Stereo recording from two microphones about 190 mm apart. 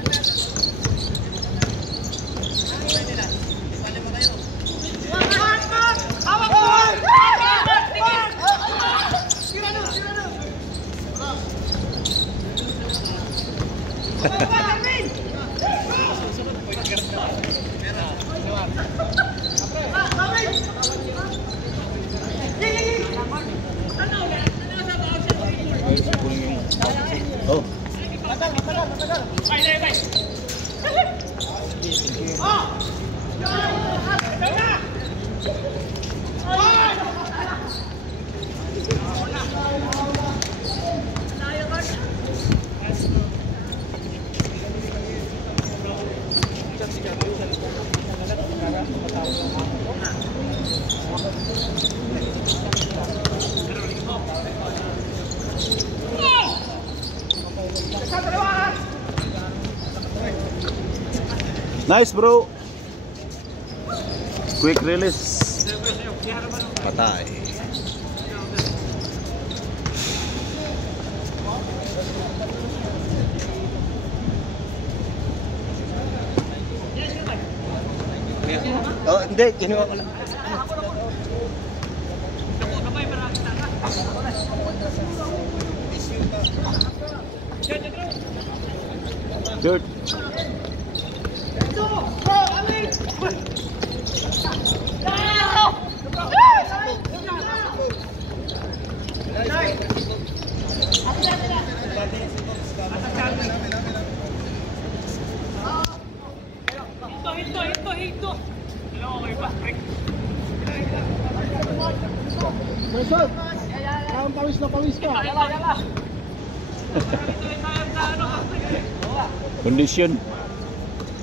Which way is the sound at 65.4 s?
10° left (ahead or behind).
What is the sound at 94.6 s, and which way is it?
Basketball bounce, 15° left (ahead or behind).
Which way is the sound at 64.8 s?
5° right (ahead or behind).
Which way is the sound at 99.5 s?
15° right (ahead or behind).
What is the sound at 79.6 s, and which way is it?
A man's voice, 40° left (ahead or behind).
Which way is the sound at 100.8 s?
Centre (ahead or behind).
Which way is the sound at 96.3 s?
5° right (ahead or behind).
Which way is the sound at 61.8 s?
35° right (ahead or behind).